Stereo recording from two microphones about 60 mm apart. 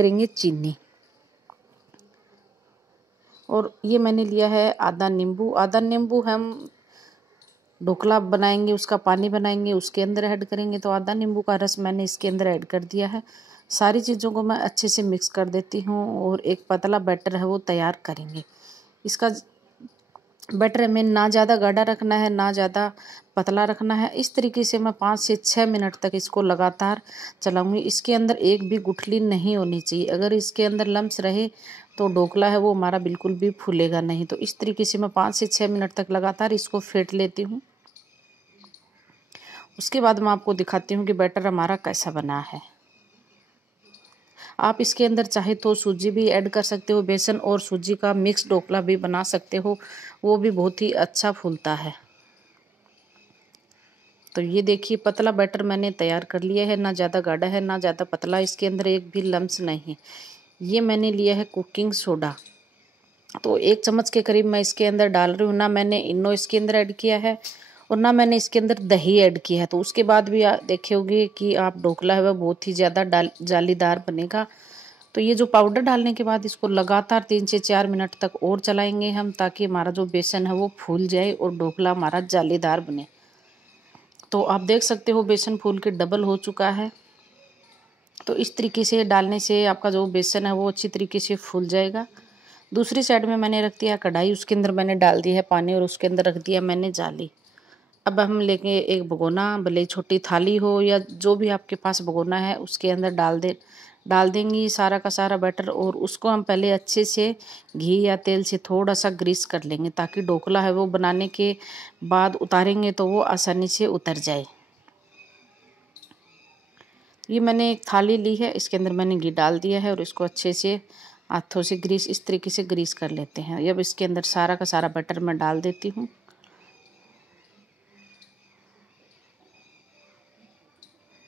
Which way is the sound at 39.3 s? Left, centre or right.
Right.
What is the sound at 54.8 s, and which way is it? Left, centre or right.
A woman's voice, right.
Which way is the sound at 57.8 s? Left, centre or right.
Right.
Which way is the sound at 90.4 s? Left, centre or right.
Centre.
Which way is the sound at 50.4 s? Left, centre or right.
Right.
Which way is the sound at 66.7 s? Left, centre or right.
Right.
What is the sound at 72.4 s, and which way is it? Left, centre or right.
Speech, right.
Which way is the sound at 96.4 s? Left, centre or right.
Centre.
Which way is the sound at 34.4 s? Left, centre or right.
Right.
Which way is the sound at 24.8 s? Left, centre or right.
Right.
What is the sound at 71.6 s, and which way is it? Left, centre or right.
Speech, right.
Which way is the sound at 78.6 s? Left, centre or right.
Right.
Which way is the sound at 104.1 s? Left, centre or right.
Right.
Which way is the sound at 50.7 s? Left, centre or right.
Right.